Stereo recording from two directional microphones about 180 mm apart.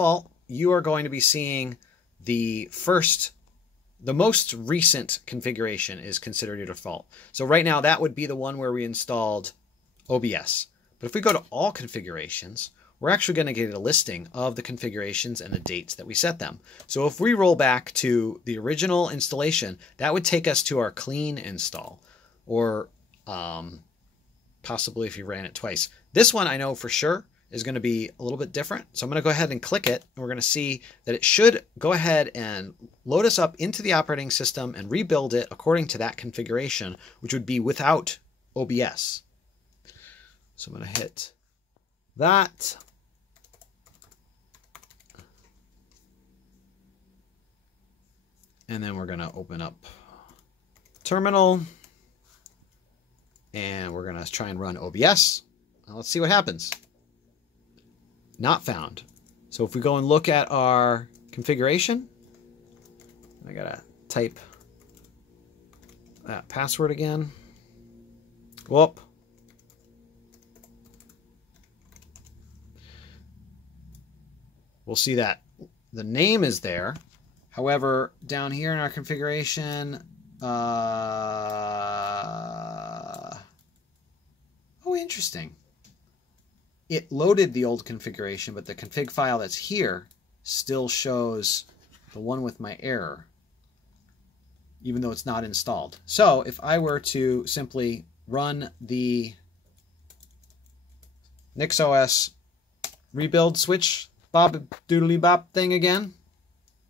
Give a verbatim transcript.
Well, you are going to be seeing the first, the most recent configuration is considered your default. So right now that would be the one where we installed O B S. But if we go to all configurations, we're actually going to get a listing of the configurations and the dates that we set them. So if we roll back to the original installation, that would take us to our clean install, or um, possibly if you ran it twice. This one I know for sure is going to be a little bit different. So I'm going to go ahead and click it, and we're going to see that it should go ahead and load us up into the operating system and rebuild it according to that configuration, which would be without O B S. So I'm going to hit that. And then we're going to open up terminal, and we're going to try and run O B S. Now let's see what happens. Not found. So if we go and look at our configuration, I got to type that password again. Whoop. We'll see that the name is there. However, down here in our configuration, uh, oh, interesting. It loaded the old configuration, but the config file that's here still shows the one with my error, even though it's not installed. So if I were to simply run the NixOS rebuild switch bob doodly bop thing again,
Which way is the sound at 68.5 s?
40° left (ahead or behind).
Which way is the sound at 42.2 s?
40° left (ahead or behind).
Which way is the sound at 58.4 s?
25° left (ahead or behind).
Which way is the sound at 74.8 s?
25° left (ahead or behind).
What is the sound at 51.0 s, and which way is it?
Speech, 40° left (ahead or behind).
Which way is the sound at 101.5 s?
20° left (ahead or behind).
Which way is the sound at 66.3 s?
40° left (ahead or behind).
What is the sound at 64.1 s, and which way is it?
Speech, 40° left (ahead or behind).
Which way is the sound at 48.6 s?
30° left (ahead or behind).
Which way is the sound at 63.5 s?
40° left (ahead or behind).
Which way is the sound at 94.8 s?
20° left (ahead or behind).